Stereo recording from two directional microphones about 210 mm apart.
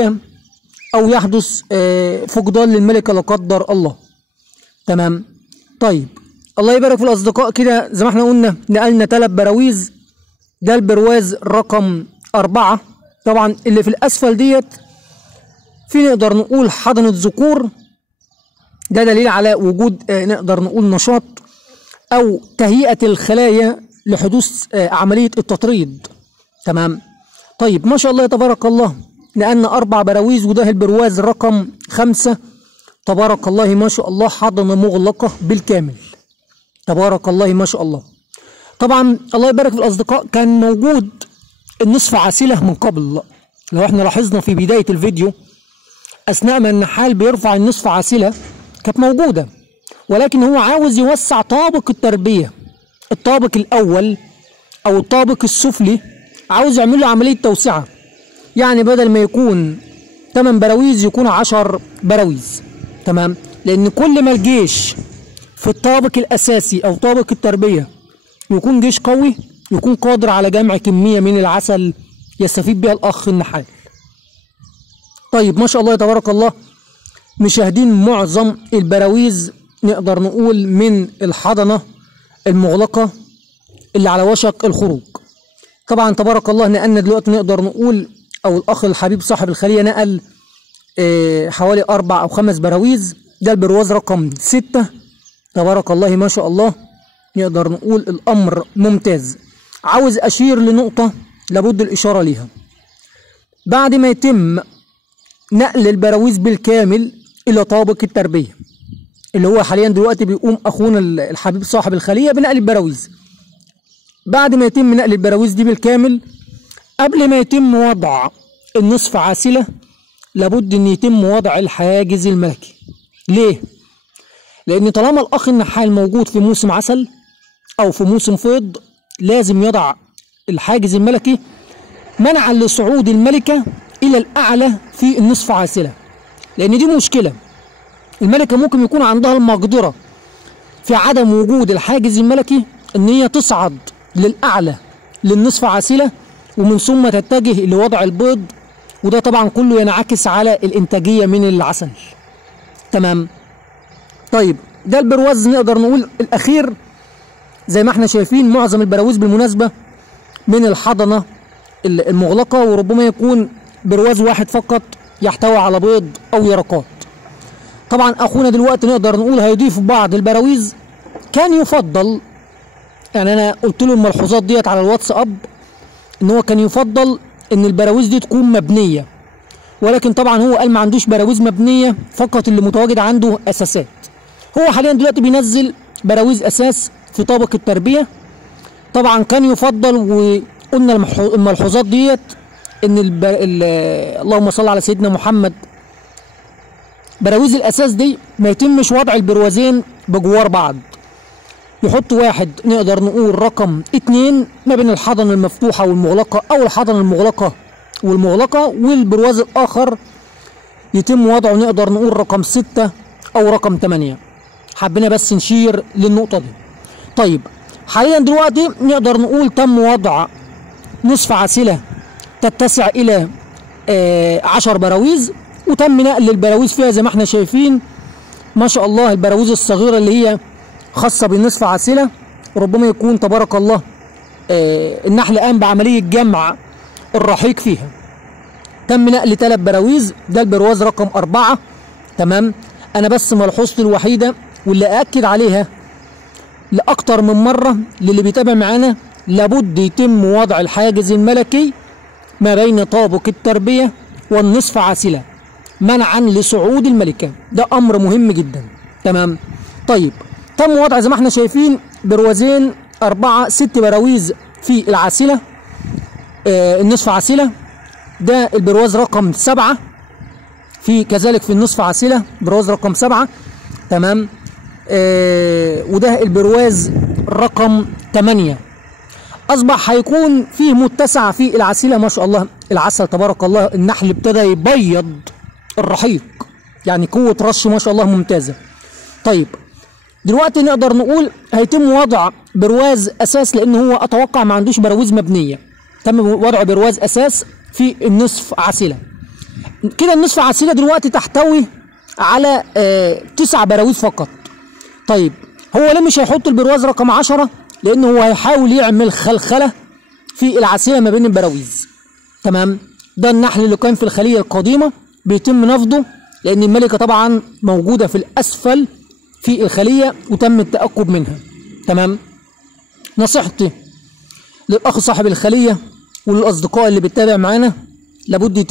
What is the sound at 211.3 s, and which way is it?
Speech, 20° left (ahead or behind).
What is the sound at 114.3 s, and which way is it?
A man's voice, 15° left (ahead or behind).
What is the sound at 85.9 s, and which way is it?
A man's voice, 20° left (ahead or behind).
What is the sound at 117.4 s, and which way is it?
Speech, 30° left (ahead or behind).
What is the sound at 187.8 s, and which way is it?
A man's voice, 25° left (ahead or behind).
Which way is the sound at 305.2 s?
25° left (ahead or behind).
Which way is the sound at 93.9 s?
10° left (ahead or behind).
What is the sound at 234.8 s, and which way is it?
Speech, 20° left (ahead or behind).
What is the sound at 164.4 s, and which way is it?
A man's voice, 30° left (ahead or behind).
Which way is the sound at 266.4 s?
25° left (ahead or behind).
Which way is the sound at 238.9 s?
20° left (ahead or behind).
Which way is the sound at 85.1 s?
20° left (ahead or behind).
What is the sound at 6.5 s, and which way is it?
A man's voice, 5° left (ahead or behind).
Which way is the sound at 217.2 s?
20° left (ahead or behind).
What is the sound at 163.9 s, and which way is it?
A man's voice, 40° left (ahead or behind).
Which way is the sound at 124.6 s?
25° left (ahead or behind).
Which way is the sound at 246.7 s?
20° left (ahead or behind).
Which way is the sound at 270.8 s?
25° left (ahead or behind).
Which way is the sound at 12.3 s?
5° left (ahead or behind).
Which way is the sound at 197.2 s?
30° left (ahead or behind).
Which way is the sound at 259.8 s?
20° left (ahead or behind).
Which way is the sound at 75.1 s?
20° left (ahead or behind).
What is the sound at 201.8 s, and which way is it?
A man's voice, 30° left (ahead or behind).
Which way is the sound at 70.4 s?
30° left (ahead or behind).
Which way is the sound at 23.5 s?
20° left (ahead or behind).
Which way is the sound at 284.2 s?
35° left (ahead or behind).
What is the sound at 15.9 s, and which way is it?
Speech, 5° left (ahead or behind).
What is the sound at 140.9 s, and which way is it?
Speech, 30° left (ahead or behind).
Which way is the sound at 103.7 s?
20° left (ahead or behind).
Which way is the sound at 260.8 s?
20° left (ahead or behind).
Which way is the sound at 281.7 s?
15° left (ahead or behind).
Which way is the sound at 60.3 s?
20° left (ahead or behind).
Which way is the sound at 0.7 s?
20° left (ahead or behind).